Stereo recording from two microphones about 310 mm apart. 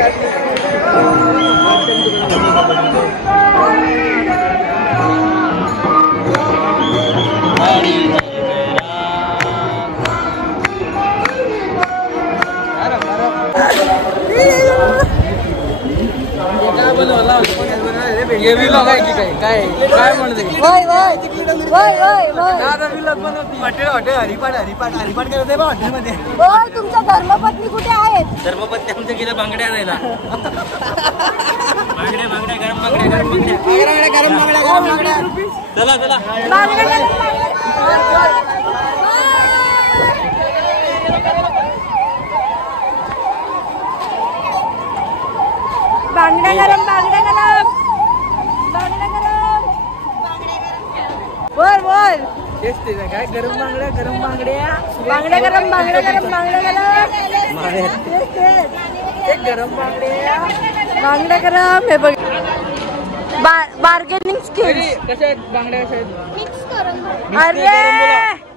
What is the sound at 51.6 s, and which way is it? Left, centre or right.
Speech, centre.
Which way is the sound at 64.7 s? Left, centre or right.
Right.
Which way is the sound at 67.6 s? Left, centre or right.
Centre.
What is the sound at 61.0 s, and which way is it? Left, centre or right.
Speech, centre.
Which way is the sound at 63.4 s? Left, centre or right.
Centre.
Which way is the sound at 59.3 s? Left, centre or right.
Centre.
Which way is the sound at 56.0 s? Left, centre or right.
Right.